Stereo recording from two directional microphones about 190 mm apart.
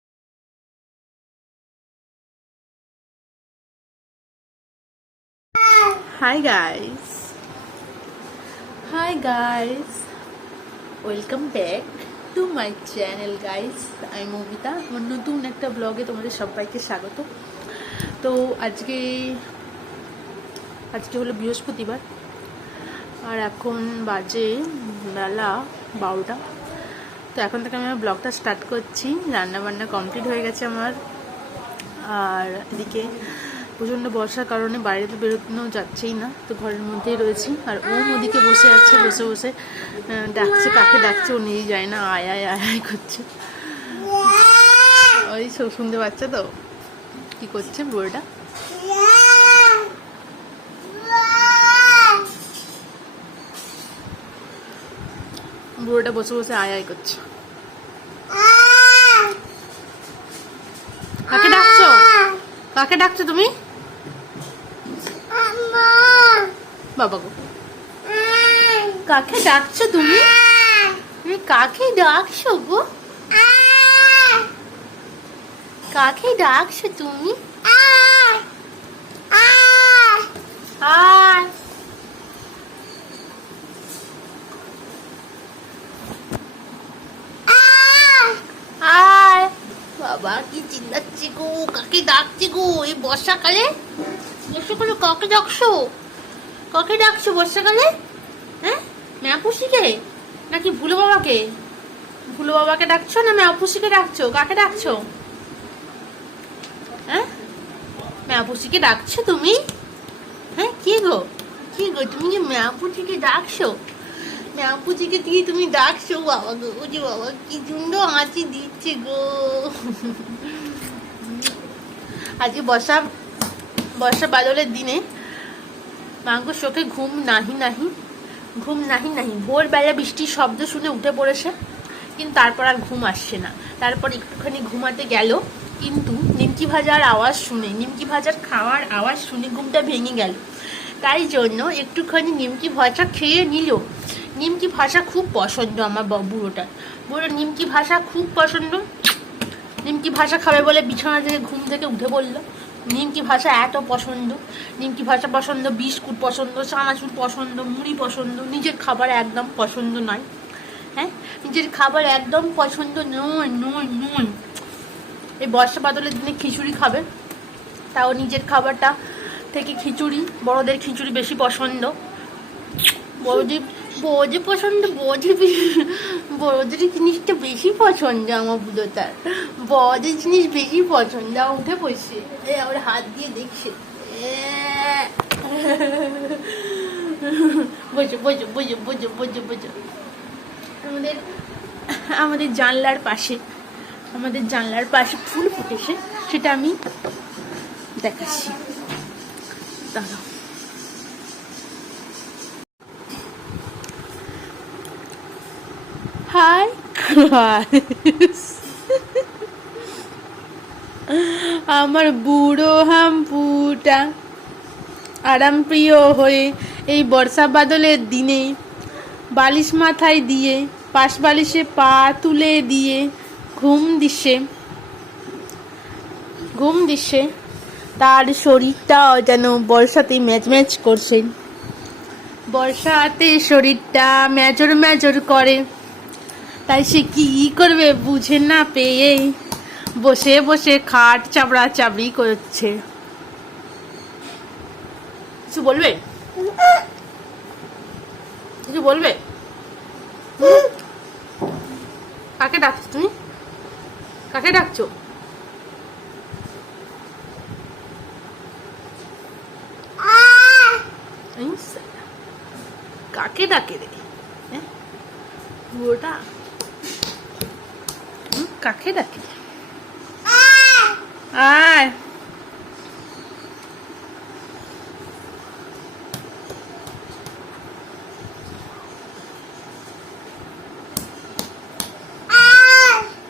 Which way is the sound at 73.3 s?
40° left (ahead or behind).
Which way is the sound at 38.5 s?
25° left (ahead or behind).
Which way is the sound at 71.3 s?
Centre (ahead or behind).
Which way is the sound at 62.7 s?
5° left (ahead or behind).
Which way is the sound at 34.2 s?
5° left (ahead or behind).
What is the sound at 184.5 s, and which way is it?
Sheep, 10° right (ahead or behind).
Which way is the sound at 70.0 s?
50° left (ahead or behind).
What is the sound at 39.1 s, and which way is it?
A woman's voice, 5° left (ahead or behind).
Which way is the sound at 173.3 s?
5° right (ahead or behind).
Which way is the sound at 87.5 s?
25° left (ahead or behind).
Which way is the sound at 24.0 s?
5° left (ahead or behind).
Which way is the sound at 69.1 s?
10° left (ahead or behind).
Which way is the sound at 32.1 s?
5° left (ahead or behind).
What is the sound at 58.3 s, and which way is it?
Baby cry, 20° left (ahead or behind).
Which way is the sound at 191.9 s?
Centre (ahead or behind).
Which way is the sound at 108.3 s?
10° right (ahead or behind).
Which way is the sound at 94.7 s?
10° left (ahead or behind).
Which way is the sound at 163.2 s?
Centre (ahead or behind).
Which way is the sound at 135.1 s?
Centre (ahead or behind).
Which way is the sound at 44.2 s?
40° left (ahead or behind).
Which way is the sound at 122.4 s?
5° right (ahead or behind).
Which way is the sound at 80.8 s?
10° right (ahead or behind).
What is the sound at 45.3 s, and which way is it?
A woman's voice, 5° left (ahead or behind).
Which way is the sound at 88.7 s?
Centre (ahead or behind).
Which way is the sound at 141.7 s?
5° right (ahead or behind).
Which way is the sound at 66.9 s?
Centre (ahead or behind).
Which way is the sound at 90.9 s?
5° right (ahead or behind).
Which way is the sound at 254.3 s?
Centre (ahead or behind).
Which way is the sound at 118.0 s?
Centre (ahead or behind).